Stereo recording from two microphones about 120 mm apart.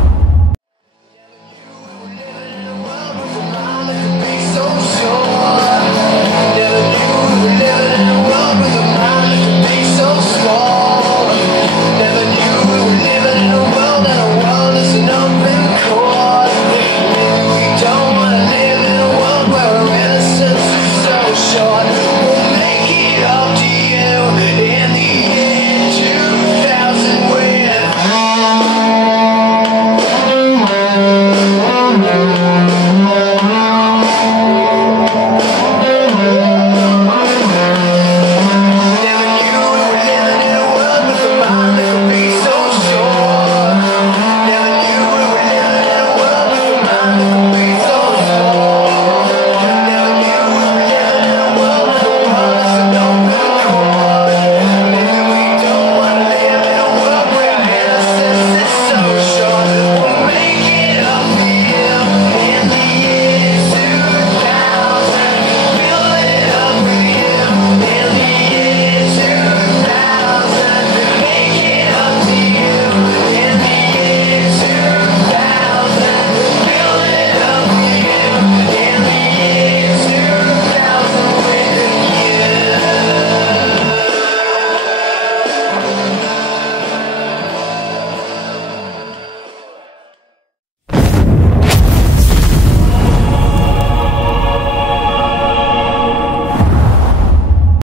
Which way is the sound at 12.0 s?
45° right (ahead or behind).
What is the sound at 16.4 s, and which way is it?
Music, 45° right (ahead or behind).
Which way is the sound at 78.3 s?
45° right (ahead or behind).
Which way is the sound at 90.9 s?
Centre (ahead or behind).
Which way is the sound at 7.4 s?
45° right (ahead or behind).